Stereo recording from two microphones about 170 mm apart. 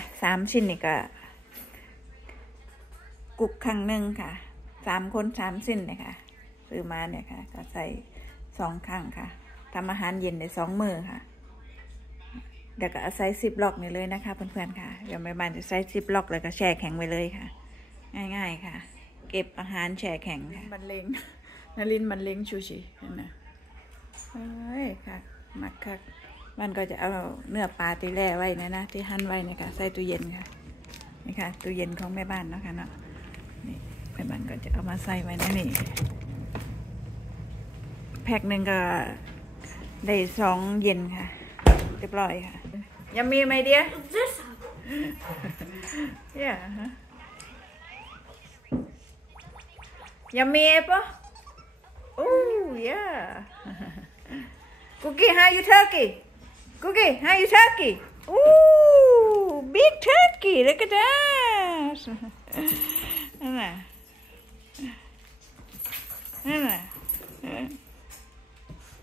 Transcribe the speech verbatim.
สามชิ้นนี่ก็กุกครั้งหนึ่งค่ะสามคนสามชิ้นเนี่ยค่ะซื้อมาเนี่ยค่ะก็ใส่สองครั้งค่ะทำอาหารเย็นในสองมือค่ะเดี๋ยวก็ใส่ซิปล็อกนี่เลยนะคะเพื่อนๆค่ะเดี๋ยวแม่บ้านจะใส่ซิปล็อกแล้วก็แช่แข็งไว้เลยค่ะง่ายๆค่ะเก็บอาหารแช่แข็งบรรเลงนารินบรรเลงชูชินะเฮ้ยค่ะมักค่ะมันก็จะเอาเนื้อปลาที่แล่ไว้นะนะที่หั่นไว้เนี่ยค่ะใส่ตู้เย็นค่ะนี่ค่ะตู้เย็นของแม่บ้านเนาะค่ะเนาะนี่แม่บ้านก็จะเอามาใส่ไว้นะนี่แพ็คหนึ่งก็ได้สองเย็นค่ะเรียบร้อยค่ะยังมีไหมเดียเนี่ยฮะยังมีปะโอ้ยาคุกกี้ how you turkey Cookie how you turkey ooh big turkey look at that นั่นแหละนั่นแหละ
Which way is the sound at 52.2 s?
5° left (ahead or behind).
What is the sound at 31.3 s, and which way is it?
Speech, 15° left (ahead or behind).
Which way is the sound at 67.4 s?
5° left (ahead or behind).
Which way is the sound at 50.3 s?
10° left (ahead or behind).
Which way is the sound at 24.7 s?
20° left (ahead or behind).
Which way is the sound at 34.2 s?
10° left (ahead or behind).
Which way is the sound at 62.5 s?
5° right (ahead or behind).